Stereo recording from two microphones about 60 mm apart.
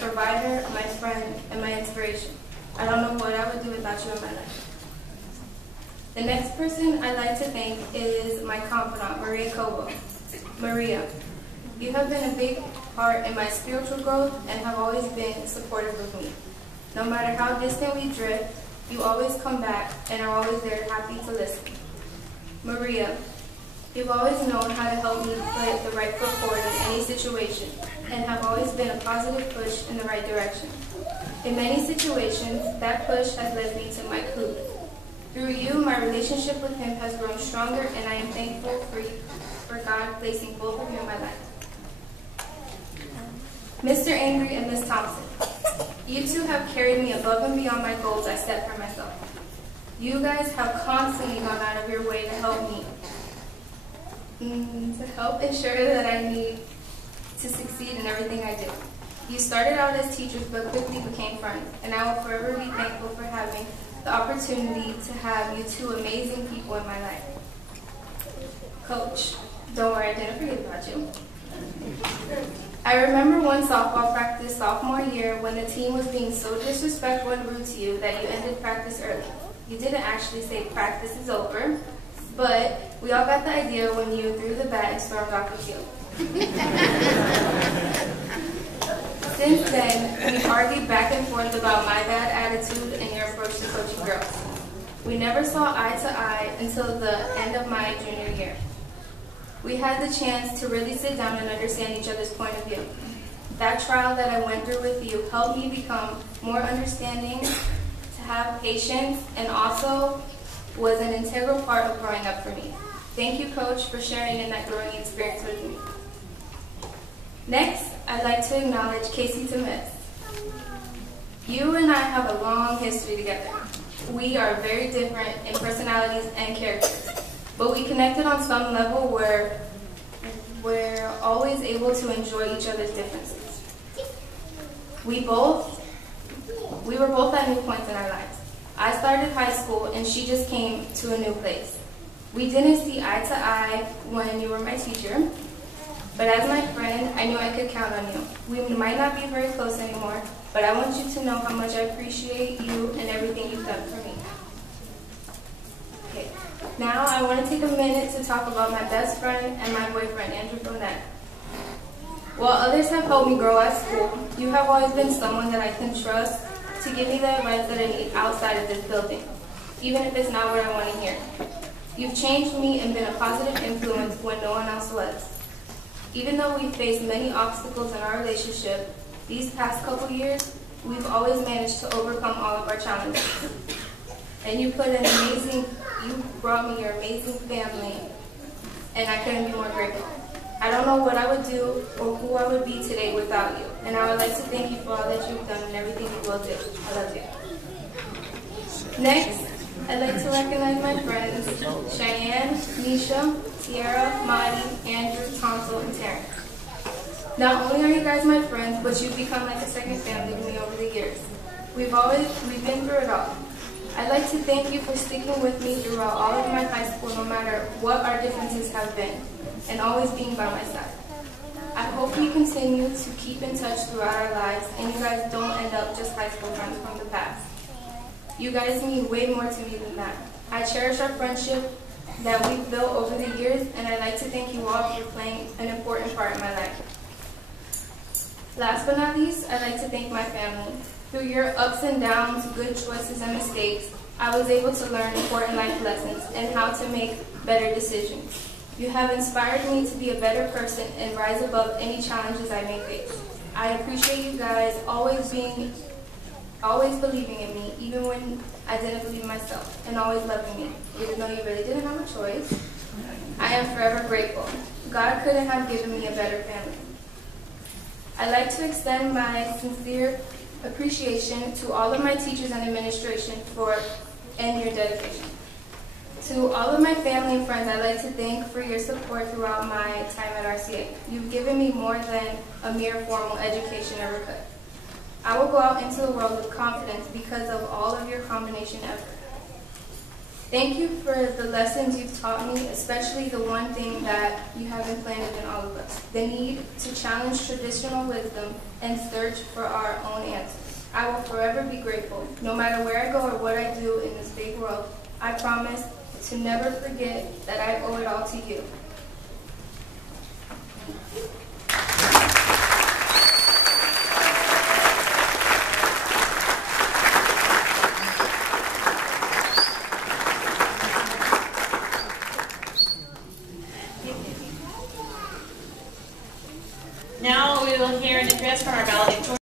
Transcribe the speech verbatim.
provider, my friend, and my inspiration. I don't know what I would do without you in my life. The next person I'd like to thank is my confidant, Maria Cobo. Maria, you have been a big part in my spiritual growth and have always been supportive of me. No matter how distant we drift, you always come back and are always there happy to listen. Maria, you've always known how to help me put the right foot forward in any situation and have always been a positive push in the right direction. In many situations, that push has led me to Mike Hood. Through you, my relationship with him has grown stronger, and I am thankful for, you, for God placing both of you in my life. Mister Angry and Miz Thompson, you two have carried me above and beyond my goals I set for myself. You guys have constantly gone out of your way to help me, mm, to help ensure that I need to succeed in everything I do. You started out as teachers but quickly became friends, and I will forever be thankful for having the opportunity to have you two amazing people in my life. Coach, don't worry, I didn't forget about you. I remember one softball practice sophomore year when the team was being so disrespectful and rude to you that you ended practice early. You didn't actually say practice is over, but we all got the idea when you threw the bat and stormed off the field. Since then, we argued back and forth about my bad attitude and your approach to coaching girls. We never saw eye to eye until the end of my junior year. We had the chance to really sit down and understand each other's point of view. That trial that I went through with you helped me become more understanding, to have patience, and also was an integral part of growing up for me. Thank you, Coach, for sharing in that growing experience with me. Next, I'd like to acknowledge Casey Temes. You and I have a long history together. We are very different in personalities and characters, but we connected on some level where we're always able to enjoy each other's differences. We both, we were both at new points in our lives. I started high school and she just came to a new place. We didn't see eye to eye when you were my teacher, but as my friend, I knew I could count on you. We might not be very close anymore, but I want you to know how much I appreciate you and everything you've done for me. Okay, now I want to take a minute to talk about my best friend and my boyfriend, Andrew Burnett. While others have helped me grow at school, you have always been someone that I can trust to give me the advice that I need outside of this building, even if it's not what I want to hear. You've changed me and been a positive influence when no one else was. Even though we've faced many obstacles in our relationship, these past couple years, we've always managed to overcome all of our challenges. And you put an amazing, you brought me your amazing family, and I couldn't be more grateful. I don't know what I would do or who I would be today without you, and I would like to thank you for all that you've done and everything you will do. I love you. Next, I'd like to recognize my friends, Cheyenne, Nisha, Sierra, Madi, Andrew, Tonsil, and Taryn. Not only are you guys my friends, but you've become like a second family to me over the years. We've always, we've been through it all. I'd like to thank you for sticking with me throughout all of my high school, no matter what our differences have been, and always being by my side. I hope we continue to keep in touch throughout our lives, and you guys don't end up just high school friends from the past. You guys mean way more to me than that. I cherish our friendship that we've built over the years, and I'd like to thank you all for playing an important part in my life. Last but not least, I'd like to thank my family. Through your ups and downs, good choices and mistakes, I was able to learn important life lessons and how to make better decisions. You have inspired me to be a better person and rise above any challenges I may face. I appreciate you guys always being, always believing in me, even when I didn't believe myself, and always loving me, even though you really didn't have a choice. I am forever grateful. God couldn't have given me a better family. I'd like to extend my sincere appreciation to all of my teachers and administration for and your dedication. To all of my family and friends, I'd like to thank for your support throughout my time at R C A. You've given me more than a mere formal education ever could. I will go out into the world with confidence because of all of your combination effort. Thank you for the lessons you've taught me, especially the one thing that you have implanted in all of us, the need to challenge traditional wisdom and search for our own answers. I will forever be grateful, no matter where I go or what I do in this big world. I promise to never forget that I owe it all to you. Now we will hear an address from our valedictorian.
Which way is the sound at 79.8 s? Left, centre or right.
Right.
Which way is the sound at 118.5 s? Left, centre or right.
Right.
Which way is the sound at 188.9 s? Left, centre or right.
Right.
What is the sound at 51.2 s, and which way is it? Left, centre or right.
A woman's voice, centre.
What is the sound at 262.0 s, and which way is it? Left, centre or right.
A woman's voice, right.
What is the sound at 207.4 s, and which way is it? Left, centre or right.
A woman's voice, right.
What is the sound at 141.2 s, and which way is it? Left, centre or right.
A woman's voice, right.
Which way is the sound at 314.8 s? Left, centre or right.
Centre.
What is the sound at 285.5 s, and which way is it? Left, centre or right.
A woman's voice, right.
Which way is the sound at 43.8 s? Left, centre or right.
Right.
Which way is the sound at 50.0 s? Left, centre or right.
Right.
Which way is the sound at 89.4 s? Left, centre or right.
Right.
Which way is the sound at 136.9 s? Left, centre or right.
Right.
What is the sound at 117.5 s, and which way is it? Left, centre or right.
A woman's voice, right.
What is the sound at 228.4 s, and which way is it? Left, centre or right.
A woman's voice, right.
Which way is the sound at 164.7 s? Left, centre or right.
Right.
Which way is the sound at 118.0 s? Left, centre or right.
Right.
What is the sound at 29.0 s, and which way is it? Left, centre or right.
A woman's voice, right.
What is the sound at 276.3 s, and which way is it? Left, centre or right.
A woman's voice, right.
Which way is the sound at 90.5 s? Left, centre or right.
Right.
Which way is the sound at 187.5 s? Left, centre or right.
Right.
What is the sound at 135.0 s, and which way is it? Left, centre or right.
Speech, right.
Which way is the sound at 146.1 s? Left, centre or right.
Right.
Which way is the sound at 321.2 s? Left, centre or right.
Left.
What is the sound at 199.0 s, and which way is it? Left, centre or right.
A woman's voice, right.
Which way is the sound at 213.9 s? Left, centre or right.
Right.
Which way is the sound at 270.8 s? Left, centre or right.
Right.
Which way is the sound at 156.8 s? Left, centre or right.
Right.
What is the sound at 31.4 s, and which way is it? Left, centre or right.
A woman's voice, right.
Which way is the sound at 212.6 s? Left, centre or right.
Right.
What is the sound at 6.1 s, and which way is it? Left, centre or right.
A woman's voice, right.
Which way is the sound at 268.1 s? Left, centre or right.
Right.